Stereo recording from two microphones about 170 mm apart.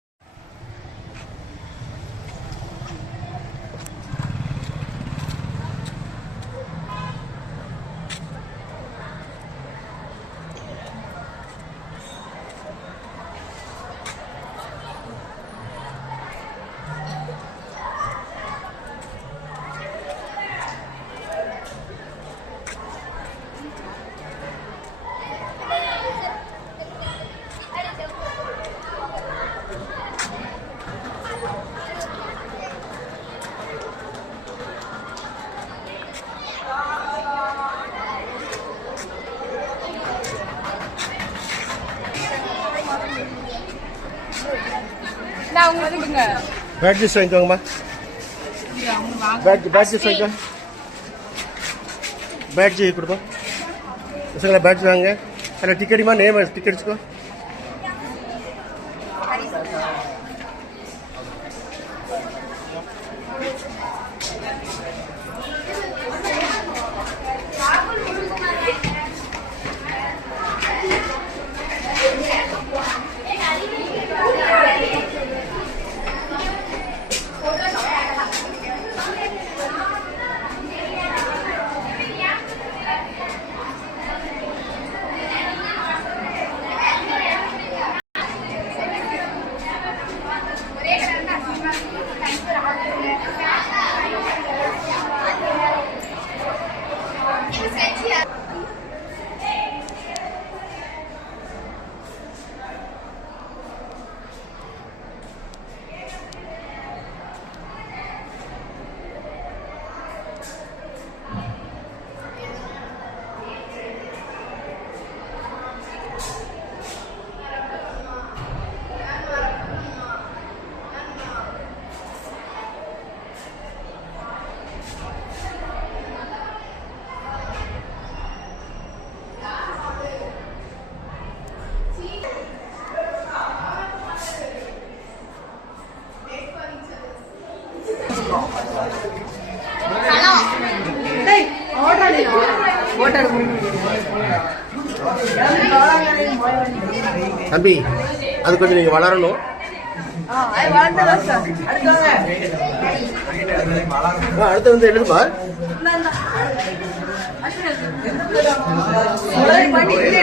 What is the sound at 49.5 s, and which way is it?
A man's voice, 20° right (ahead or behind).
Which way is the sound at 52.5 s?
Centre (ahead or behind).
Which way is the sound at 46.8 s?
20° right (ahead or behind).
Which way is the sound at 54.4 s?
20° right (ahead or behind).